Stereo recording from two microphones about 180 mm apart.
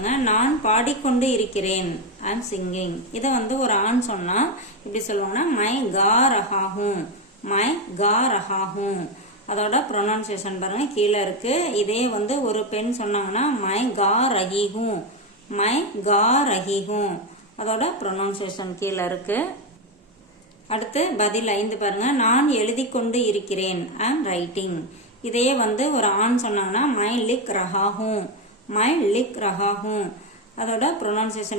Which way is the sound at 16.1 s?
40° left (ahead or behind).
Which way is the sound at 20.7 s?
35° left (ahead or behind).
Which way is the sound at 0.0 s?
40° left (ahead or behind).